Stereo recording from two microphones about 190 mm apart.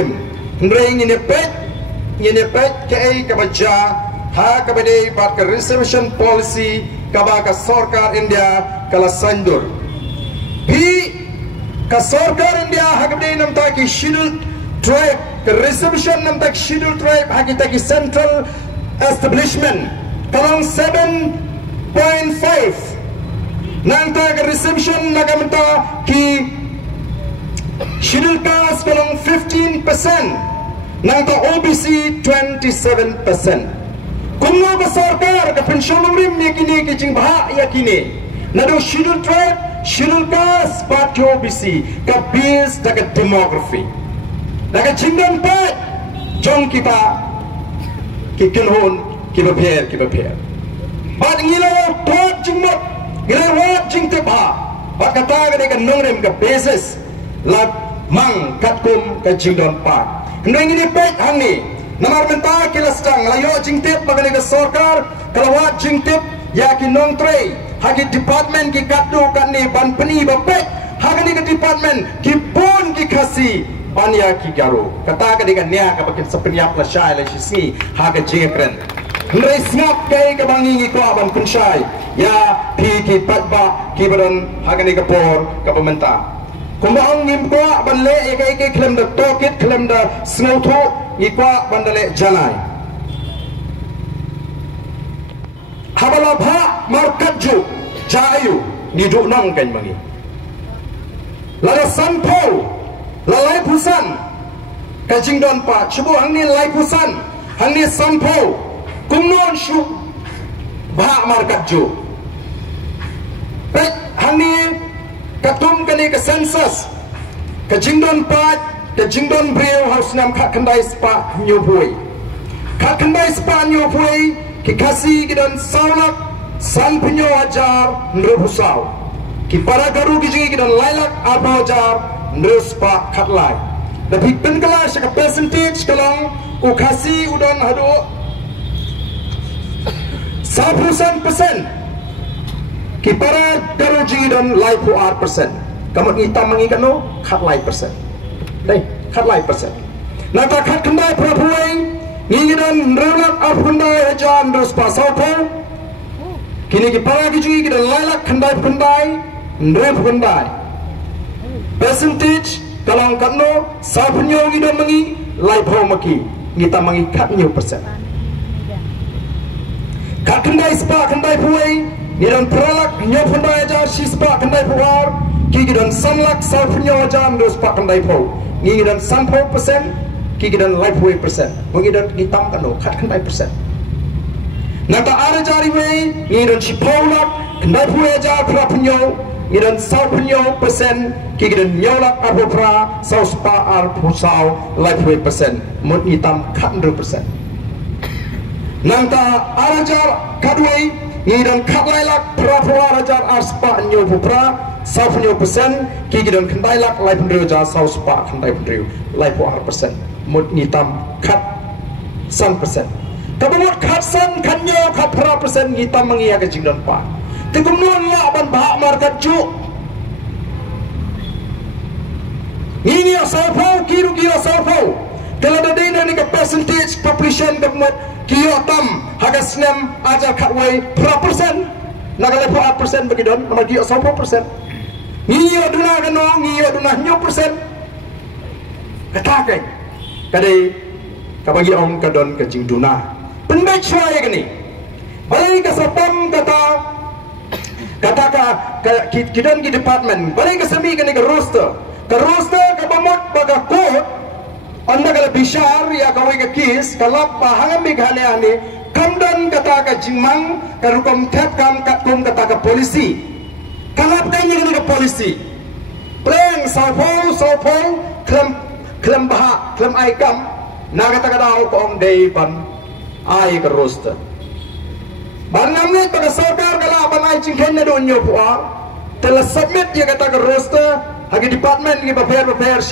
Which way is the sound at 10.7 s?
60° left (ahead or behind).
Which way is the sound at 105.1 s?
60° left (ahead or behind).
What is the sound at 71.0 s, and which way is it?
A man's voice, 60° left (ahead or behind).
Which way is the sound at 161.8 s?
60° left (ahead or behind).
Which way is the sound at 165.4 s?
65° left (ahead or behind).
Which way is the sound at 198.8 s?
60° left (ahead or behind).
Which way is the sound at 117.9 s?
60° left (ahead or behind).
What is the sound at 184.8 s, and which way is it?
A woman's voice, 65° left (ahead or behind).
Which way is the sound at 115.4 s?
60° left (ahead or behind).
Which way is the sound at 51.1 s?
60° left (ahead or behind).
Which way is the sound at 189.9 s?
60° left (ahead or behind).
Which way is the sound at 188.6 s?
65° left (ahead or behind).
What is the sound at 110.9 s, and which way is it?
A man's voice, 60° left (ahead or behind).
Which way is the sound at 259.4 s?
65° left (ahead or behind).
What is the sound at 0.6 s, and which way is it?
Speech, 60° left (ahead or behind).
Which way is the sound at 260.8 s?
60° left (ahead or behind).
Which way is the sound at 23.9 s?
60° left (ahead or behind).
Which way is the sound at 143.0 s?
60° left (ahead or behind).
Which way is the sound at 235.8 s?
60° left (ahead or behind).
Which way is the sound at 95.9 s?
60° left (ahead or behind).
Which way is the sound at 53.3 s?
65° left (ahead or behind).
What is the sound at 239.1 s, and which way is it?
A woman's voice, 60° left (ahead or behind).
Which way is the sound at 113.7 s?
60° left (ahead or behind).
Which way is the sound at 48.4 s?
65° left (ahead or behind).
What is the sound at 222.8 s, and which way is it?
Speech, 60° left (ahead or behind).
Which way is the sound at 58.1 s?
65° left (ahead or behind).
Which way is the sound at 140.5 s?
60° left (ahead or behind).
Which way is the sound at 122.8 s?
60° left (ahead or behind).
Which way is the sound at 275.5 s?
65° left (ahead or behind).